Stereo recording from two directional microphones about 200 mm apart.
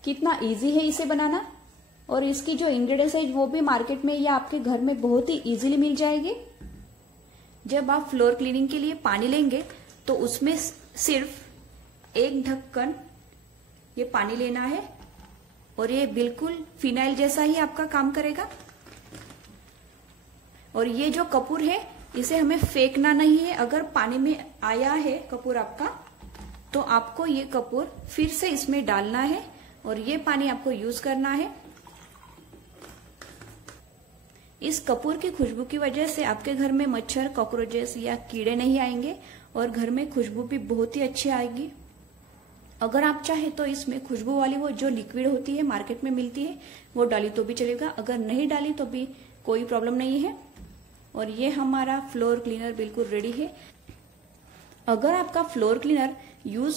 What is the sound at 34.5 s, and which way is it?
A woman's voice, 35° right (ahead or behind).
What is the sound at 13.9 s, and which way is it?
A woman's voice, 60° right (ahead or behind).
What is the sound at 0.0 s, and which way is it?
A woman's voice, 20° left (ahead or behind).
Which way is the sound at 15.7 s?
50° right (ahead or behind).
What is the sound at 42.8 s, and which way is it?
A woman's voice, 40° right (ahead or behind).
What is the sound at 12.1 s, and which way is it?
A woman's voice, 55° right (ahead or behind).